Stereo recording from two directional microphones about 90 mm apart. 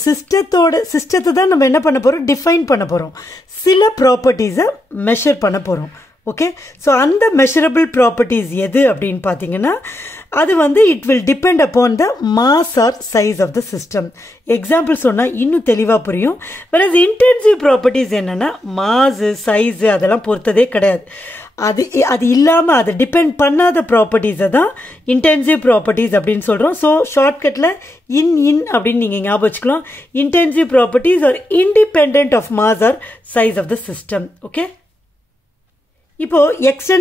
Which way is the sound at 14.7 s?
25° left (ahead or behind).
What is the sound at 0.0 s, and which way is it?
Speech, 40° left (ahead or behind).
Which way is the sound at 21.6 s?
35° left (ahead or behind).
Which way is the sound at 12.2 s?
45° left (ahead or behind).